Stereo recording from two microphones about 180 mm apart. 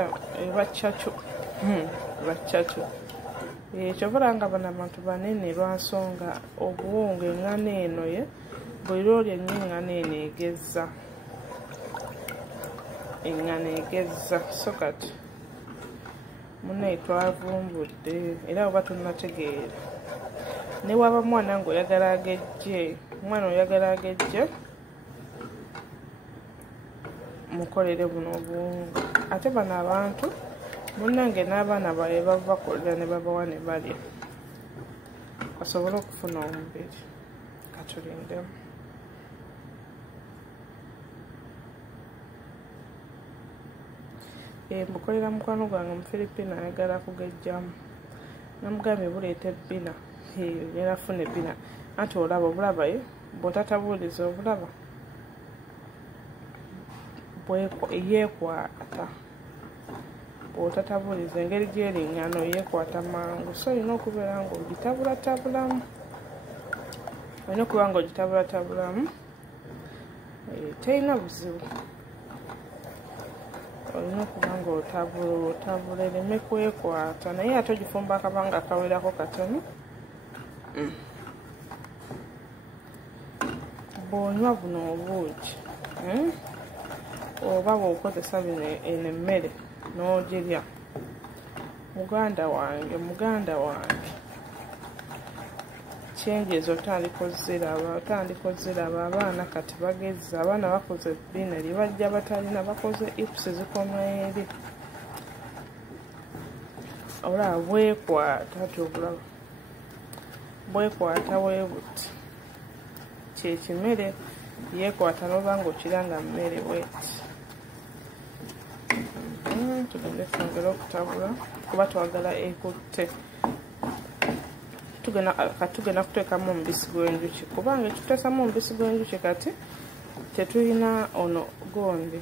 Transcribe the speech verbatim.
Bachchacho. Hmm, bachchacho. Eh chovalanga bana abantu banene lwansonga obuwongo engano eno ye bwiroli engano eno egezza. Engano egezza so kati munne twavumbudde era oba tunnategeera. Ne waba mwana ng'oyagala agejje, mwana oyagala agejje mukolere buno obuwunga. Ate bano abantu munnange n'abaana baabwe babakolera ne babawa ne balya basobole okufuna omubiri. Katulindemu. E mbukolera mukwano gwange mu Filipina ayagala kugejjamu. Namugambye buleeta ebbina. Era afune ebbina. Anti olaba obulaba ye bw'otatabuuliza obulaba yeekwata. Bw'otatabuuliza engeri gy'eriŋŋano yeekwata mangu. So olina okubeera ng'ogitabulatabulamu. Olina okuba ng'ogitabulatabulamu. Terina buzibu. Olina okuba ng'otabula otabula ereme kwekwata naye ate ogifumba akabanga akawerako katono. Bw'onywa buno obuugi oba bw'okozesa bino eno emmere n'ogirya, muganda wange muganda wange changes otandika oziraba otandika oziraba. Abaana kati bagezza, abaana bakoze ebbina lye bajja batalina, bakoze ips zikoma eri. Olaba bwekwata ati obulaba bwekwata weebuti kyekimere yeekwata n'oba ng'okiranga mmere bweti. Tugende twongere okutabula kuba twagala ekutte. Katugenda kuteekamu omubisi gw'enjuki kubanga ekituteesamu omubisi gw'enjuki kati tetulina ono gondi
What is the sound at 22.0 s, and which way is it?
Speech, 10° right (ahead or behind).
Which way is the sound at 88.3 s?
10° right (ahead or behind).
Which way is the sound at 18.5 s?
10° right (ahead or behind).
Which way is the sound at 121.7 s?
10° right (ahead or behind).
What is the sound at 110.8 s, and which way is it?
Speech, 10° right (ahead or behind).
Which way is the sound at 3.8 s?
10° right (ahead or behind).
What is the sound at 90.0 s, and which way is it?
Speech, 10° right (ahead or behind).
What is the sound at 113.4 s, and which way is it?
Speech, 10° right (ahead or behind).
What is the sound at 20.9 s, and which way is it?
Speech, 10° right (ahead or behind).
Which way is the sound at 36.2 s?
20° right (ahead or behind).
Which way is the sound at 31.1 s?
10° right (ahead or behind).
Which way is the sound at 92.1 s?
10° right (ahead or behind).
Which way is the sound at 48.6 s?
10° right (ahead or behind).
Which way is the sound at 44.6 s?
15° right (ahead or behind).